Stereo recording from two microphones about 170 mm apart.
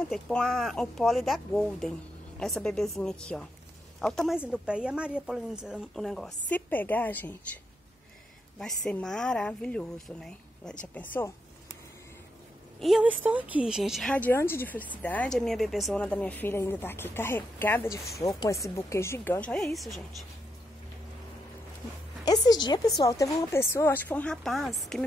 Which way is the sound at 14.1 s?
10° left (ahead or behind).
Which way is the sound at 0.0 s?
5° left (ahead or behind).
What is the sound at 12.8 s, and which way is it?
A woman's voice, 5° right (ahead or behind).